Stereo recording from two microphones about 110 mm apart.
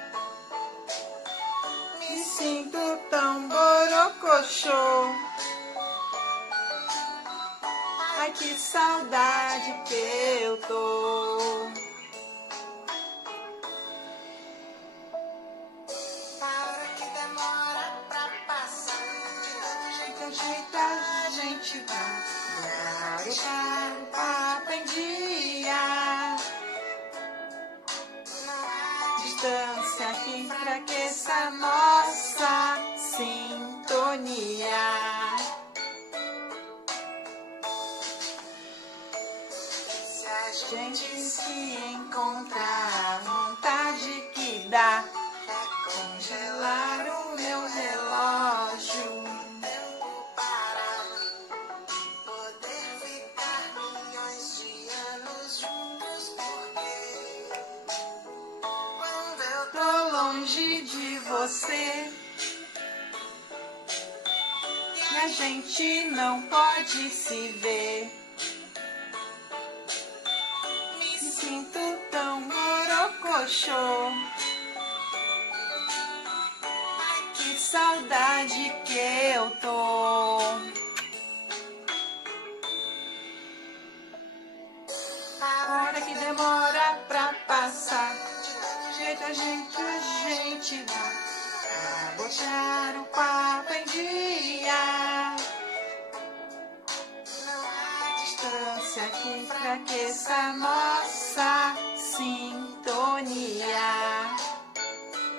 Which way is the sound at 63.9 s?
40° left (ahead or behind).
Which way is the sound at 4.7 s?
30° left (ahead or behind).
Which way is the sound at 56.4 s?
30° left (ahead or behind).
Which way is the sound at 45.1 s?
30° left (ahead or behind).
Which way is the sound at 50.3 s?
30° left (ahead or behind).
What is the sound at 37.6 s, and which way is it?
Music, 30° left (ahead or behind).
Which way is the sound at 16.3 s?
30° left (ahead or behind).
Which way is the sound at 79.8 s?
40° left (ahead or behind).